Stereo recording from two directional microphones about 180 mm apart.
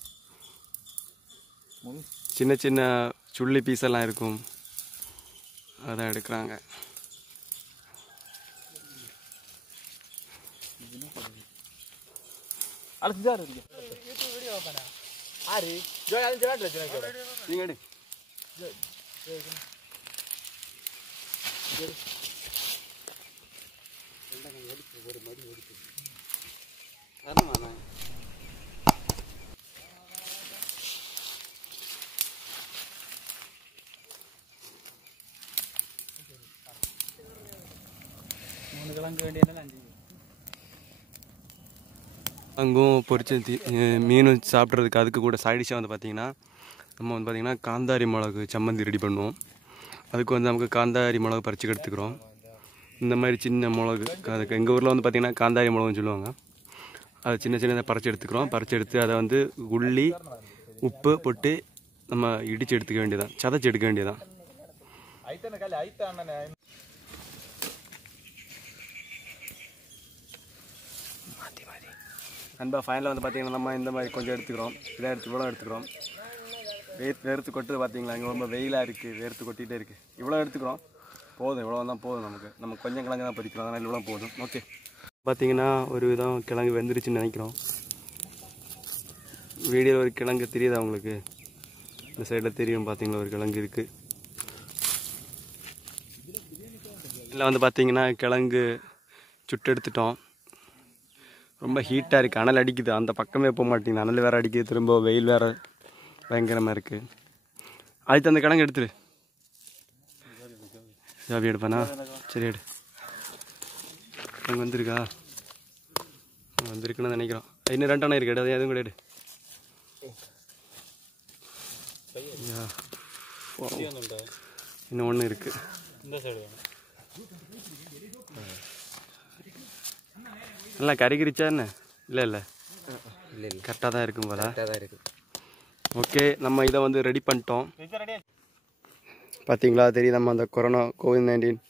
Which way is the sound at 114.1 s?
5° left (ahead or behind).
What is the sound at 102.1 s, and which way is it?
Speech, 5° left (ahead or behind).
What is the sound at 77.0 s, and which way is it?
Speech, 5° left (ahead or behind).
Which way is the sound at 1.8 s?
25° right (ahead or behind).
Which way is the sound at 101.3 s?
Centre (ahead or behind).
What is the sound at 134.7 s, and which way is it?
Speech, 10° left (ahead or behind).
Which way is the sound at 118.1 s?
5° left (ahead or behind).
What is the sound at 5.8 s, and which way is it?
Speech, centre (ahead or behind).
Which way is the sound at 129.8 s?
5° left (ahead or behind).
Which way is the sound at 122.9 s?
5° left (ahead or behind).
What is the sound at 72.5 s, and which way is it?
Speech, 10° left (ahead or behind).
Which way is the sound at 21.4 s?
20° left (ahead or behind).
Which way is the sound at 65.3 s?
Centre (ahead or behind).